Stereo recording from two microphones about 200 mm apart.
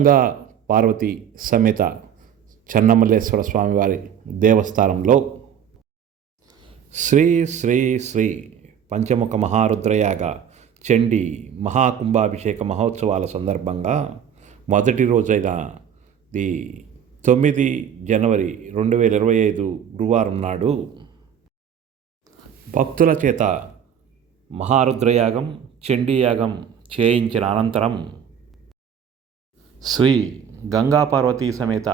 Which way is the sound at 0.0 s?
45° right (ahead or behind).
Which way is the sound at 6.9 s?
40° right (ahead or behind).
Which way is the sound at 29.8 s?
20° right (ahead or behind).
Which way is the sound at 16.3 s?
40° right (ahead or behind).